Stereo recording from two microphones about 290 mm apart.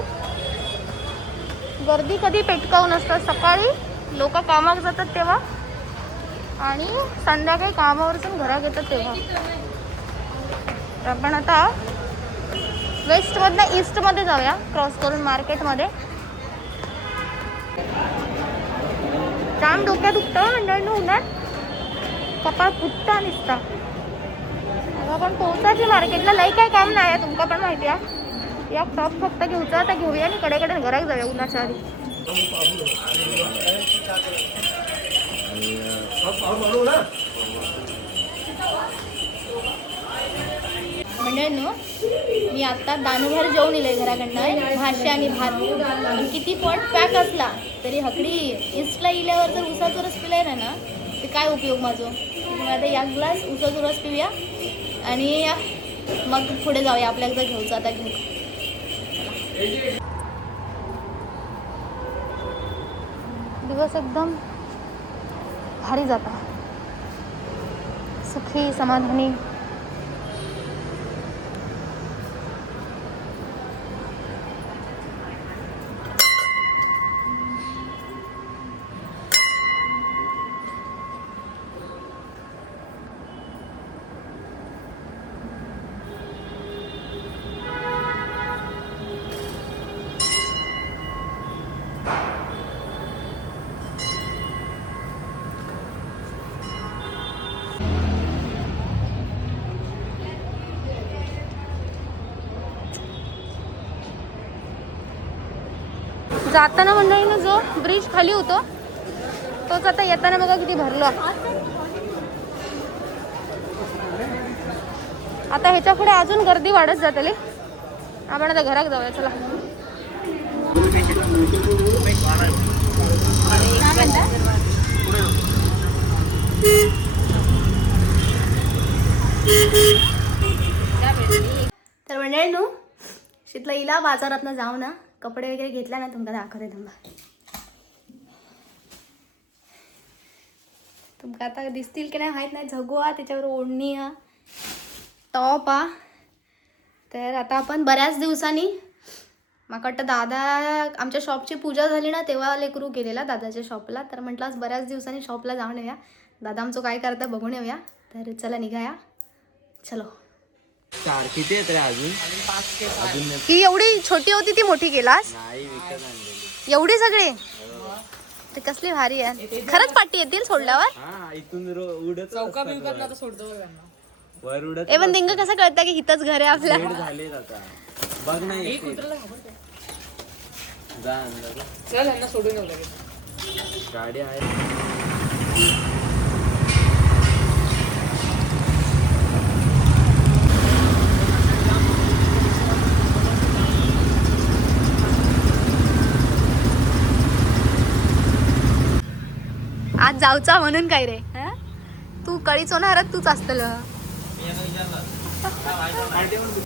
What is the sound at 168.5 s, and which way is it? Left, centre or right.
A woman's voice, centre.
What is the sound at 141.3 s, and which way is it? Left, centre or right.
A woman's voice, centre.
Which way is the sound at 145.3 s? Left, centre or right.
Centre.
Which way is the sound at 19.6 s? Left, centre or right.
Centre.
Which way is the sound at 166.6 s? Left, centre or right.
Centre.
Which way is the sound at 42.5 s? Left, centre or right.
Centre.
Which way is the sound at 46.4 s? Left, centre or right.
Centre.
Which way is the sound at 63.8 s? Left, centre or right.
Centre.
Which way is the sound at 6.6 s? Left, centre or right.
Centre.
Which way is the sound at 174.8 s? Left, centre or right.
Centre.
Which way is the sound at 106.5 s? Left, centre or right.
Centre.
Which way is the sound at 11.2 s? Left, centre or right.
Centre.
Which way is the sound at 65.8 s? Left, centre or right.
Centre.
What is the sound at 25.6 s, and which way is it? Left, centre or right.
A woman's voice, centre.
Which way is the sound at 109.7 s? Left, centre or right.
Centre.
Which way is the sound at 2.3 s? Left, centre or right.
Centre.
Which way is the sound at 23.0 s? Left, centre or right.
Centre.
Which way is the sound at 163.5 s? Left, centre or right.
Centre.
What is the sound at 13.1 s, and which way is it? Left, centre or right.
A woman's voice, centre.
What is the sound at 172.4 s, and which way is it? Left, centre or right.
A woman's voice, right.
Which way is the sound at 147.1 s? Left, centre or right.
Centre.